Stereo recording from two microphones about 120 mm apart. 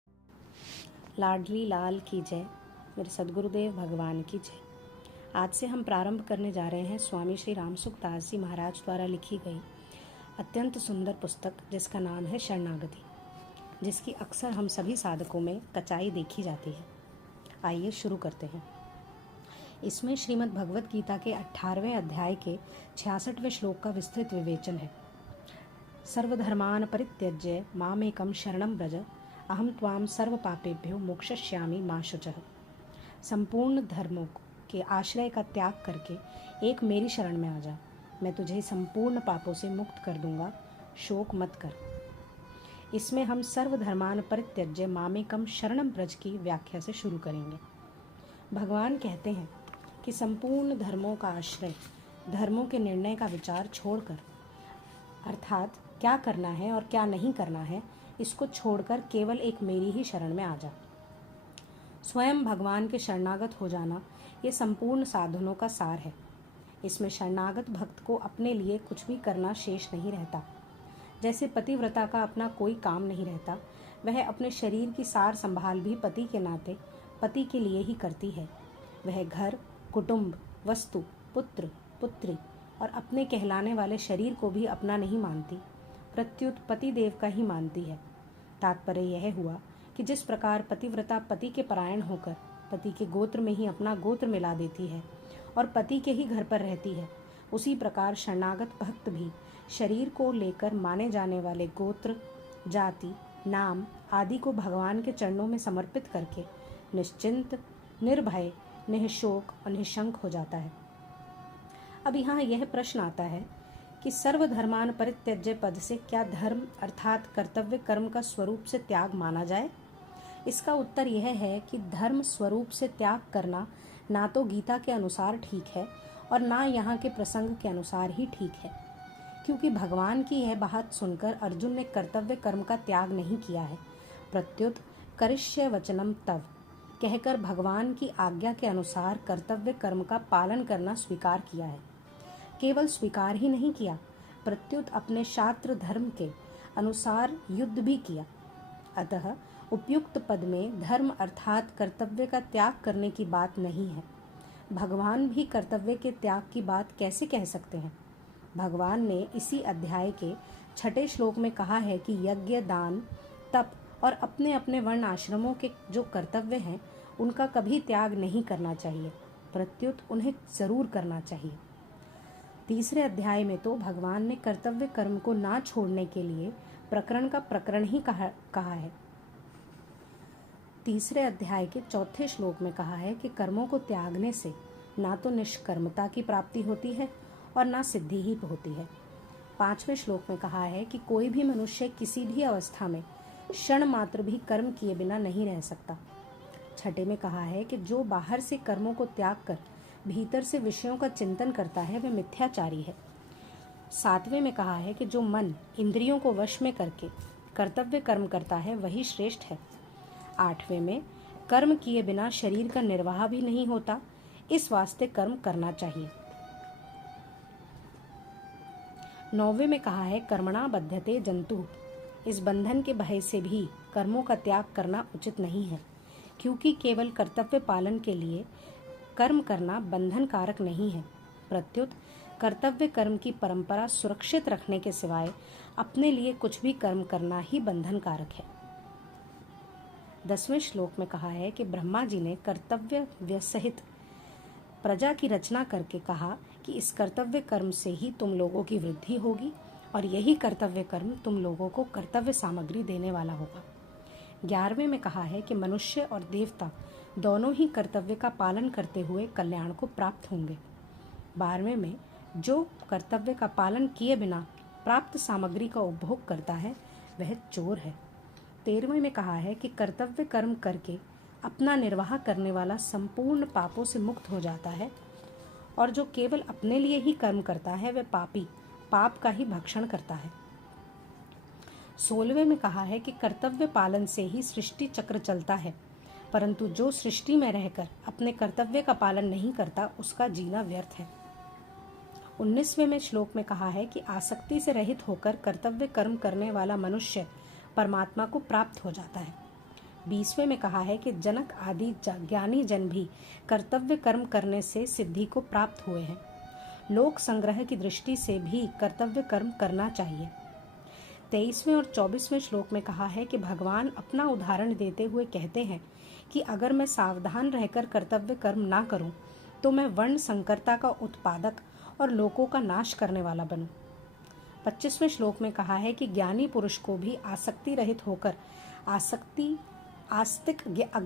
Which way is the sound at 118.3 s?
60° left (ahead or behind).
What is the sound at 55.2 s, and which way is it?
A woman's voice, 50° left (ahead or behind).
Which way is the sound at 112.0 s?
55° left (ahead or behind).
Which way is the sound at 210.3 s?
50° left (ahead or behind).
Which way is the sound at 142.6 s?
45° left (ahead or behind).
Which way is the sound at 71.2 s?
50° left (ahead or behind).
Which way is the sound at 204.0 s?
45° left (ahead or behind).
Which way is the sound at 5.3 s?
55° left (ahead or behind).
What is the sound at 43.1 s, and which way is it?
A woman's voice, 45° left (ahead or behind).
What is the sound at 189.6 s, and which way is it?
A woman's voice, 45° left (ahead or behind).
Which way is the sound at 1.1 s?
55° left (ahead or behind).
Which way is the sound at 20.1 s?
45° left (ahead or behind).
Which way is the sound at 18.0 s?
45° left (ahead or behind).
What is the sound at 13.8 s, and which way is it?
A woman's voice, 60° left (ahead or behind).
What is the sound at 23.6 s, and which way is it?
A woman's voice, 50° left (ahead or behind).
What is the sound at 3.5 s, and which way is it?
A woman's voice, 55° left (ahead or behind).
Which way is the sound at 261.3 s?
50° left (ahead or behind).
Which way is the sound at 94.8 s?
50° left (ahead or behind).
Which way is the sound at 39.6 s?
50° left (ahead or behind).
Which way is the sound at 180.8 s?
50° left (ahead or behind).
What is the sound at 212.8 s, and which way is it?
A woman's voice, 50° left (ahead or behind).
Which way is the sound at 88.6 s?
55° left (ahead or behind).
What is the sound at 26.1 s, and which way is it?
A woman's voice, 45° left (ahead or behind).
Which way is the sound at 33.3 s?
45° left (ahead or behind).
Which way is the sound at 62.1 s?
50° left (ahead or behind).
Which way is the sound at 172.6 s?
50° left (ahead or behind).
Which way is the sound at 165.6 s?
50° left (ahead or behind).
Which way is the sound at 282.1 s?
45° left (ahead or behind).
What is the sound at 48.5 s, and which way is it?
A woman's voice, 50° left (ahead or behind).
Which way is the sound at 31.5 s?
55° left (ahead or behind).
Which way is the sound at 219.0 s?
45° left (ahead or behind).